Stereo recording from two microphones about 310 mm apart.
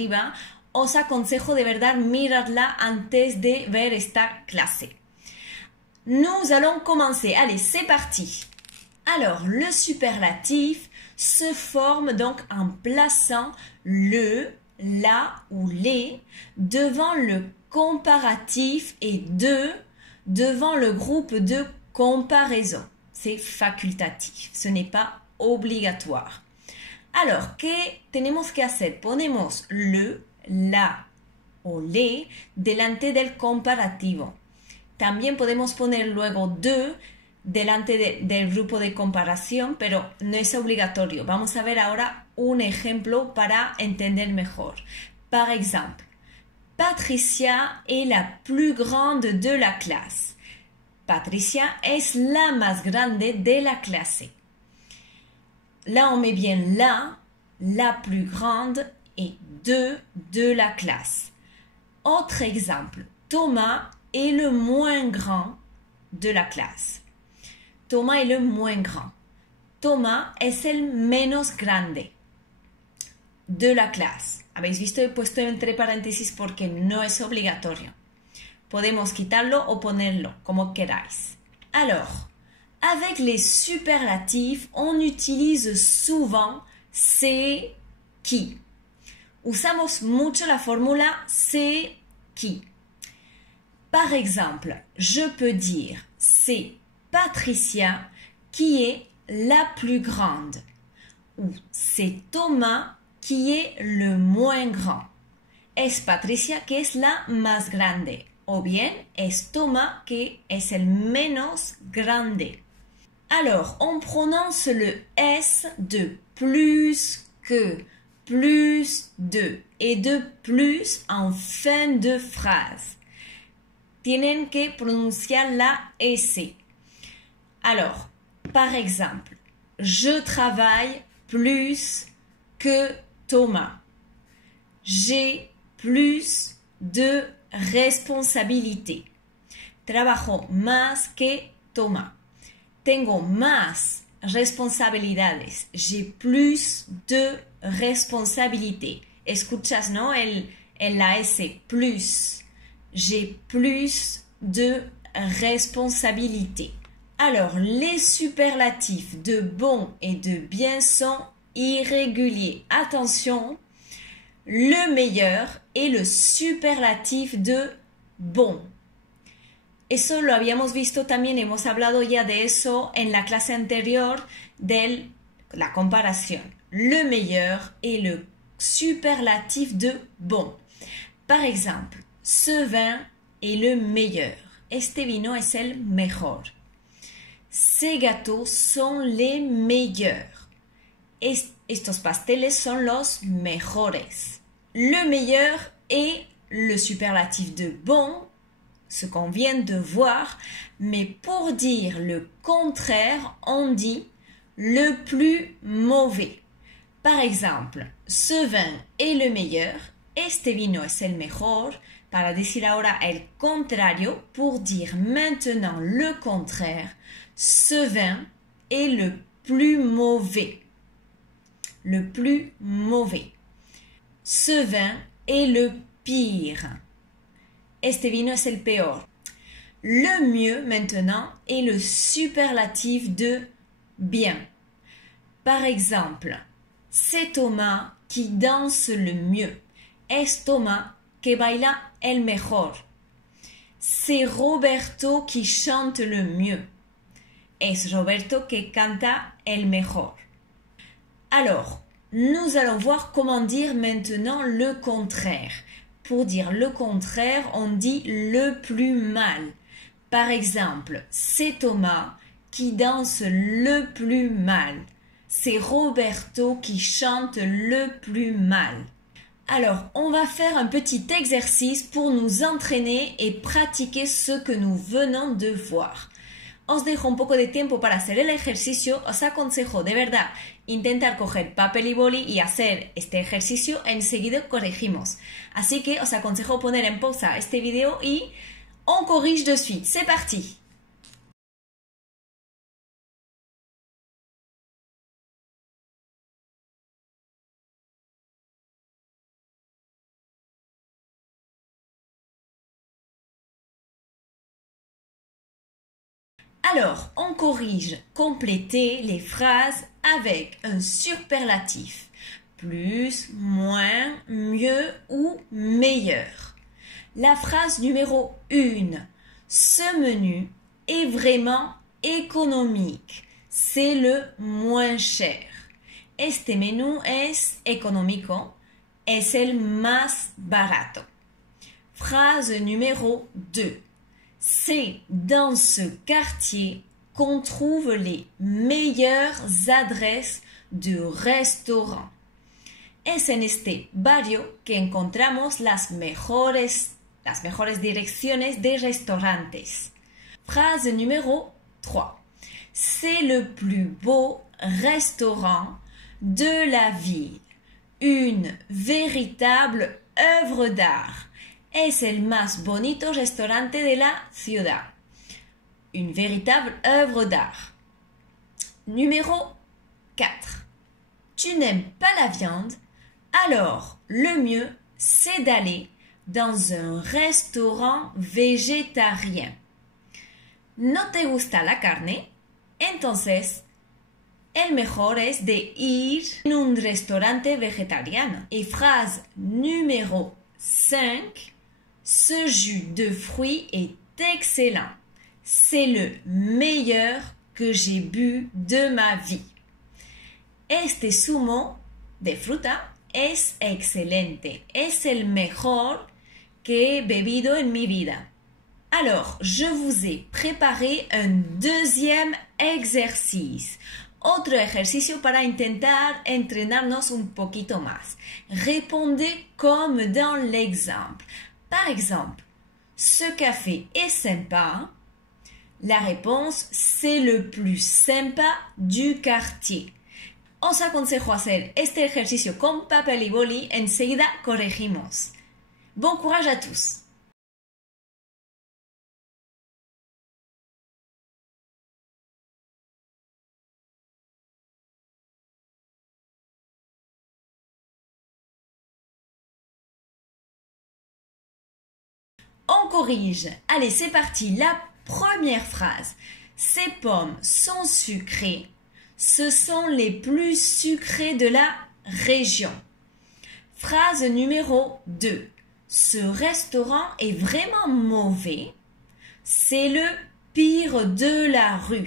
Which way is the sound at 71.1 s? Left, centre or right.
Left.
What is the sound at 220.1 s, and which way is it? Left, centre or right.
A woman's voice, left.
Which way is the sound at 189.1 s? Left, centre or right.
Left.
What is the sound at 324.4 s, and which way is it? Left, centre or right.
Speech, left.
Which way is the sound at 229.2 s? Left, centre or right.
Left.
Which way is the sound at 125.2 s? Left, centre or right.
Left.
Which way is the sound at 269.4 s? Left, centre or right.
Left.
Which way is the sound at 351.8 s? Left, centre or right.
Left.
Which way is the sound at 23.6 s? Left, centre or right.
Left.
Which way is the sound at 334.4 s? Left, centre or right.
Left.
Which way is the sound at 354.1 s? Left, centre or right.
Left.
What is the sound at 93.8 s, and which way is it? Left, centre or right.
A woman's voice, left.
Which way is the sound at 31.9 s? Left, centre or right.
Left.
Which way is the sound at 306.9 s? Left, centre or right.
Left.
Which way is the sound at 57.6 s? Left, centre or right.
Left.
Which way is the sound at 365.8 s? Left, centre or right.
Left.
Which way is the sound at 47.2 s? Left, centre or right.
Left.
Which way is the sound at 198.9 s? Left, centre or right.
Left.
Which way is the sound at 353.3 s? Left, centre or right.
Left.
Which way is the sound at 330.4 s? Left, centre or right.
Left.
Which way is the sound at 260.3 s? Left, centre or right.
Left.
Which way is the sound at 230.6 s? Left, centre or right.
Left.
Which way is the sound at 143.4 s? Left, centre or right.
Left.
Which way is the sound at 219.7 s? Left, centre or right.
Left.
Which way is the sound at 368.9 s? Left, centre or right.
Left.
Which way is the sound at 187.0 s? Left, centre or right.
Left.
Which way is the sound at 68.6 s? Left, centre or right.
Left.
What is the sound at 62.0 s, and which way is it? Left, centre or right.
Speech, left.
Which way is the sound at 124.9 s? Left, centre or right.
Left.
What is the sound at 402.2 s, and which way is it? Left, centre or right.
A woman's voice, left.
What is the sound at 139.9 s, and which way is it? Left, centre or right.
Speech, left.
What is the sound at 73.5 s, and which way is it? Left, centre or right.
A woman's voice, left.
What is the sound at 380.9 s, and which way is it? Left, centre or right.
A woman's voice, left.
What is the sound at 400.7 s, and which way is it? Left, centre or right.
A woman's voice, left.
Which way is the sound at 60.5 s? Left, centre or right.
Left.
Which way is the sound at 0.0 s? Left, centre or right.
Left.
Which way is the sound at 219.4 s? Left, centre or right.
Centre.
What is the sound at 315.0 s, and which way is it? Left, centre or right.
Speech, left.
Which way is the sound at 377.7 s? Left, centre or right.
Left.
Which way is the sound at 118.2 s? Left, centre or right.
Left.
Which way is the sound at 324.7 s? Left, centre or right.
Left.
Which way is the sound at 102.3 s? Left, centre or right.
Left.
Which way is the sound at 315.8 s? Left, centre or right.
Left.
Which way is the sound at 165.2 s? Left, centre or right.
Left.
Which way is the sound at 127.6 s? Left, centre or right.
Left.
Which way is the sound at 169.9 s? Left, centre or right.
Left.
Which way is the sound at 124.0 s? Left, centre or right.
Left.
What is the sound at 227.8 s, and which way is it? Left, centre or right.
A woman's voice, left.